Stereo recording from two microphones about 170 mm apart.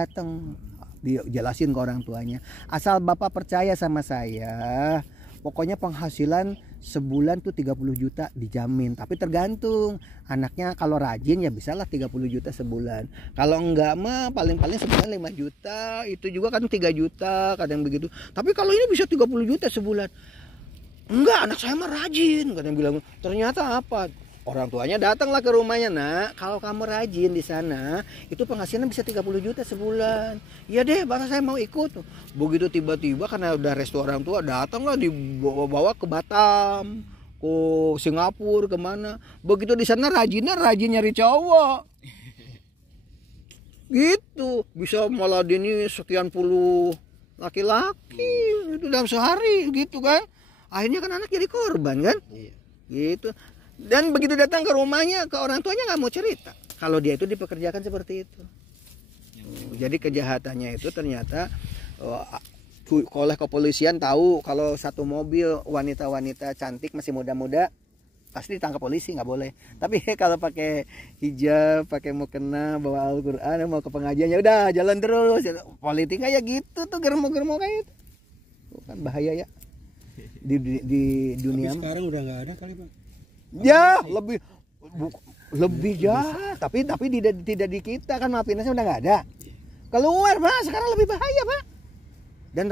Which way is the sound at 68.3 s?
5° left (ahead or behind).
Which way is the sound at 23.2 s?
5° left (ahead or behind).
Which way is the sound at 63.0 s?
20° left (ahead or behind).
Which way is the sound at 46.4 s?
10° left (ahead or behind).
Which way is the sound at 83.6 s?
Centre (ahead or behind).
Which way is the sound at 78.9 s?
Centre (ahead or behind).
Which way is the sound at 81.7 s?
40° right (ahead or behind).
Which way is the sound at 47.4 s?
10° left (ahead or behind).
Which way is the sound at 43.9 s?
15° left (ahead or behind).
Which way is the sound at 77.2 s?
5° right (ahead or behind).